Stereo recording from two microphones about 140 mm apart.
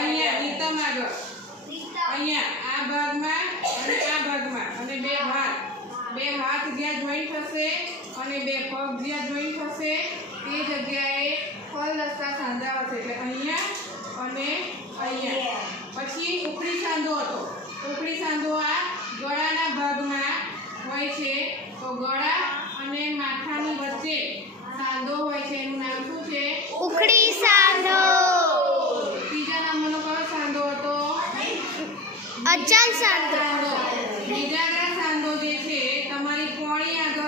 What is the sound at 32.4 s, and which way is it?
A child's voice, 20° right (ahead or behind).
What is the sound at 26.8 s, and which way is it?
A child's voice, 20° right (ahead or behind).